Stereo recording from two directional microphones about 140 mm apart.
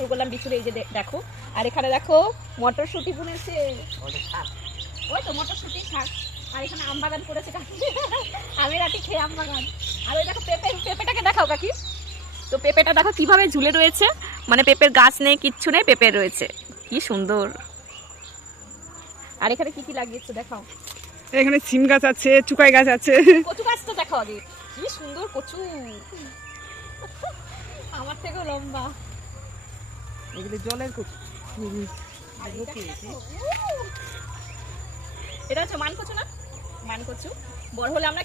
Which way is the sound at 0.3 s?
10° left (ahead or behind).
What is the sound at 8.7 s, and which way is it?
A woman's voice, 60° left (ahead or behind).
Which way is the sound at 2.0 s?
30° left (ahead or behind).